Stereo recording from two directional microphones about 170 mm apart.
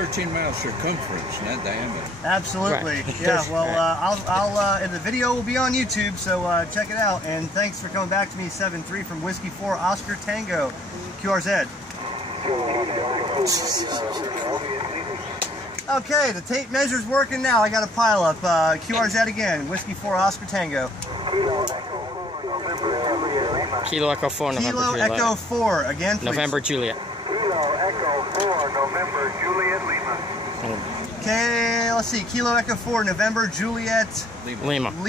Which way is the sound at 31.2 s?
Centre (ahead or behind).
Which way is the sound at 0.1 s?
70° right (ahead or behind).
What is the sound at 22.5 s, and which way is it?
Vehicle, 25° right (ahead or behind).